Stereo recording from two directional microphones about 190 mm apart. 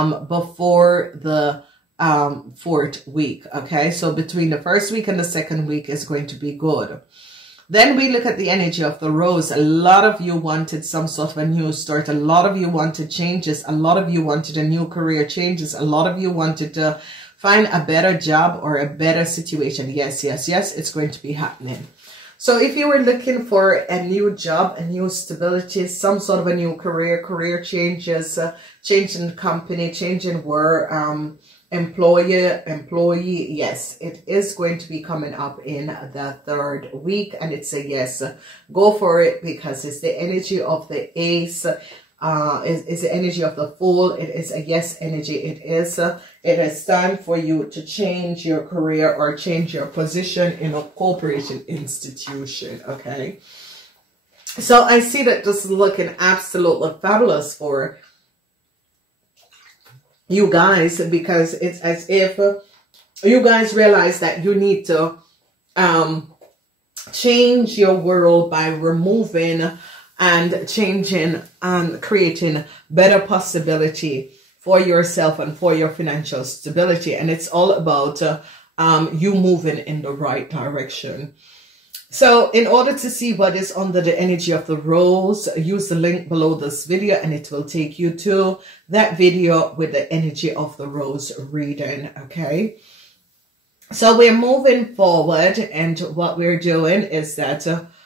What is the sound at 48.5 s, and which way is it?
Speech, 30° right (ahead or behind).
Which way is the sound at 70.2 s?
15° right (ahead or behind).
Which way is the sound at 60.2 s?
25° right (ahead or behind).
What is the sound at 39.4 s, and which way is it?
Speech, 30° right (ahead or behind).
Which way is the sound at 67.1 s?
30° right (ahead or behind).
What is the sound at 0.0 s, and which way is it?
Speech, 25° right (ahead or behind).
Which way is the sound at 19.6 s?
25° right (ahead or behind).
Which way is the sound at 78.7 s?
35° right (ahead or behind).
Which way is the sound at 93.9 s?
35° right (ahead or behind).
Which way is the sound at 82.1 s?
35° right (ahead or behind).